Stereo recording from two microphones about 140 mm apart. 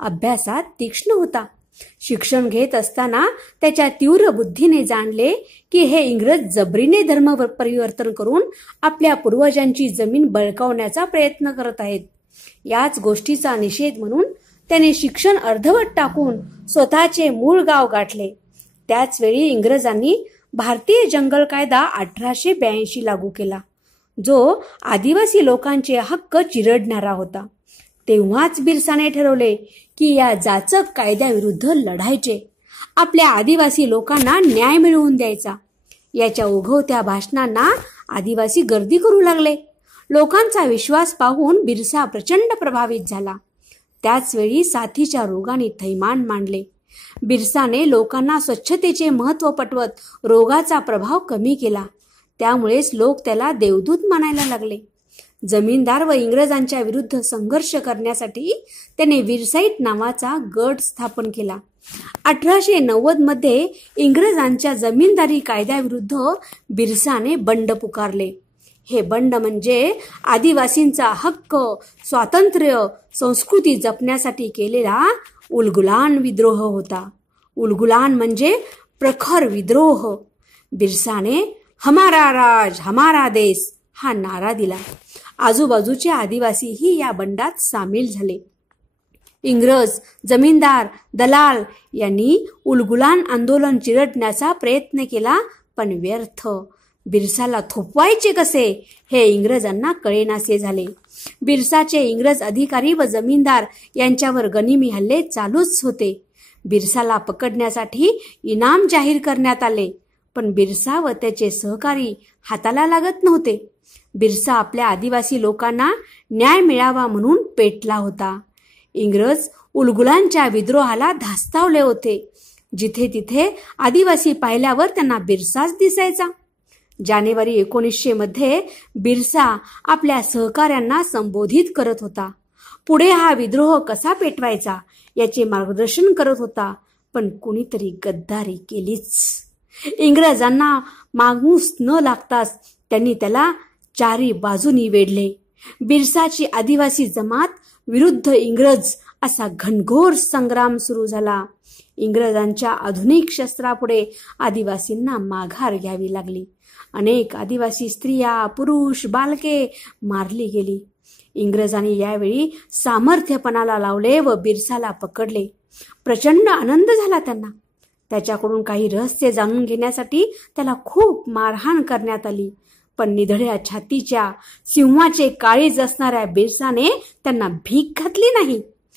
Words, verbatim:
अभ्यासात तीक्ष्ण होता. शिक्षण घेत असताना त्याच्या तीव्र बुद्धीने जाणले की हे इंग्रज जबरीने धर्म परिवर्तन करून आपल्या पूर्वजांची जमीन बळकावण्याचा प्रयत्न करत आहेत. याच गोष्टीचा निषेध म्हणून त्याने शिक्षण अर्धवट टाकून स्वतःचे मूळ गाव गाठले. त्याच वेळी इंग्रजांनी भारतीय जंगल कायदा अठराशे ब्याऐंशी लागू केला, जो आदिवासी लोकांचे हक्क चिरडणारा होता. तेव्हाच बिरसाने ठरवले की या जाचक कायद्याविरुद्ध लढायचे, आपल्या आदिवासी लोकांना न्याय मिळवून द्यायचा. याच्या ओघवत्या भाषणांना आदिवासी गर्दी करू लागले. लोकांचा विश्वास पाहून बिरसा प्रचंड प्रभावित झाला. त्याच वेळी साथीच्या रोगाने थैमान मांडले. बिरसाने लोकांना स्वच्छतेचे महत्त्व पटवत रोगाचा प्रभाव कमी केला. त्यामुळेच लोक त्याला देवदूत मानायला लागले. जमीनदार व इंग्रजांच्या विरुद्ध संघर्ष करण्यासाठी त्याने विरसाईट नावाचा गट स्थापन केला. अठराशे नव्वद मध्ये इंग्रजांच्या जमीनदारी कायद्याविरुद्ध बिरसाने बंड पुकारले. हे बंड म्हणजे आदिवासींचा हक्क, स्वातंत्र्य, संस्कृती जपण्यासाठी केलेला उलगुलान विद्रोह होता. उलगुलान म्हणजे प्रखर विद्रोह. बिरसाने हमारा राज हमारा देश हा नारा दिला. आजूबाजूचे आदिवासीही या बंडात सामील झाले. इंग्रज, जमीनदार, दलाल यांनी उलगुलान आंदोलन चिरडण्याचा प्रयत्न केला, पण व्यर्थ. बिरसाला थोपवायचे कसे हे इंग्रजांना कळेनासे झाले. बिरसाचे इंग्रज अधिकारी व जमीनदार यांच्यावर गनिमी हल्ले चालूच होते. बिरसाला पकडण्यासाठी इनाम जाहीर करण्यात आले, पण बिरसा व त्याचे सहकारी हाताला लागत नव्हते. बिरसा आपल्या आदिवासी लोकांना न्याय मिळावा म्हणून पेटला होता. इंग्रज उलगुलांच्या विद्रोहाला धास्तावले होते. जिथे तिथे आदिवासी पाहिल्यावर त्यांना बिरसाच दिसायचा. जानेवारी एकोणीसशे मध्ये बिरसा आपल्या सहकाऱ्यांना संबोधित करत होता. पुढे हा विद्रोह कसा पेटवायचा याचे मार्गदर्शन करत होता, पण कुणीतरी गद्दारी केलीच. इंग्रजांना मागूस न लागताच त्यांनी त्याला चारी बाजूनी वेढले. बिरसाची आदिवासी जमात विरुद्ध इंग्रज असा घनघोर संग्राम सुरू झाला. इंग्रजांच्या आधुनिक शस्त्रापुढे आदिवासींना माघार घ्यावी लागली. अनेक आदिवासी स्त्रिया, पुरुष, बालके मारली गेली. इंग्रजांनी यावेळी सामर्थ्यपणाला लावले व बिरसाला पकडले. प्रचंड आनंद झाला त्यांना. त्याच्याकडून काही रहस्य जाणून घेण्यासाठी त्याला खूप मारहाण करण्यात आली, पण निधड्या छातीच्या सिंहाचे काळीज असणाऱ्या बिरसाने त्यांना भीक घातली नाही.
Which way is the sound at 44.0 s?
Centre (ahead or behind).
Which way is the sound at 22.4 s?
10° right (ahead or behind).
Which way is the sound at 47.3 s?
Centre (ahead or behind).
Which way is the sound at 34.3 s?
10° right (ahead or behind).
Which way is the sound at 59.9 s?
25° right (ahead or behind).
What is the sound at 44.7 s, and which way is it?
A woman's voice, centre (ahead or behind).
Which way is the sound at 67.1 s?
5° left (ahead or behind).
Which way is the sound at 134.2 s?
10° left (ahead or behind).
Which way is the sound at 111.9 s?
5° left (ahead or behind).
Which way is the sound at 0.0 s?
15° right (ahead or behind).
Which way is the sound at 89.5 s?
Centre (ahead or behind).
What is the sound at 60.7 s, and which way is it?
A woman's voice, centre (ahead or behind).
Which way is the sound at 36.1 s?
Centre (ahead or behind).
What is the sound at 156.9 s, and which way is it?
A woman's voice, 5° left (ahead or behind).